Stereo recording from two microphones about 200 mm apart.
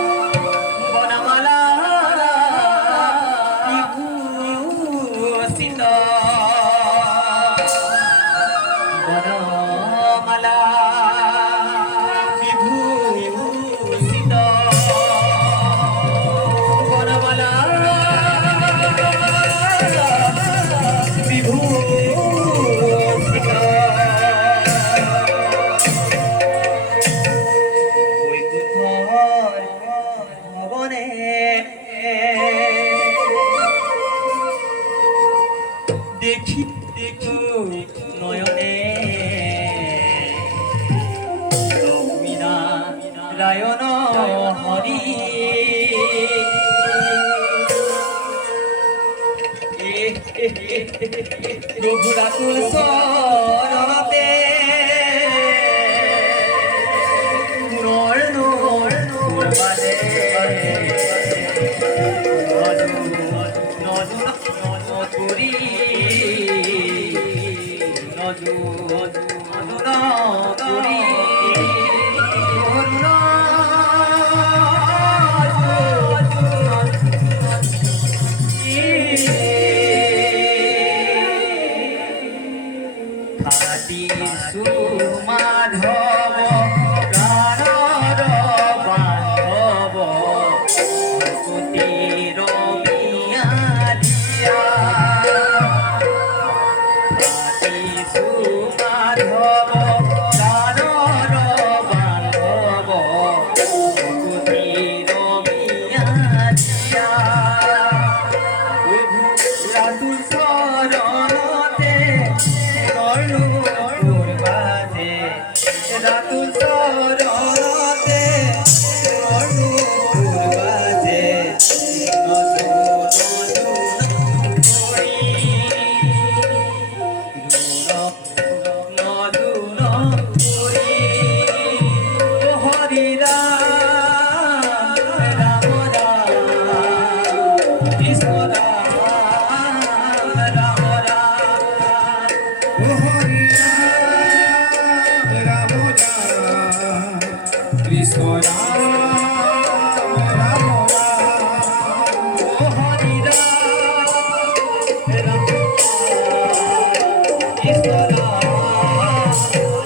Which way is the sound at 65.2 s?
70° right (ahead or behind).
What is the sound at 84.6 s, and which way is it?
Music, 70° right (ahead or behind).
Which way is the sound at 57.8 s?
70° right (ahead or behind).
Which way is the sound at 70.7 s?
65° right (ahead or behind).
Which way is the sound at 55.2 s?
90° right.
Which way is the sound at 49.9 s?
60° right (ahead or behind).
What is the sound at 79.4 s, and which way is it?
A capella, 70° right (ahead or behind).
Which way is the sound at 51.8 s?
60° right (ahead or behind).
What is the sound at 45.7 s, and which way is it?
Music, 65° right (ahead or behind).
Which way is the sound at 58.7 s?
75° right (ahead or behind).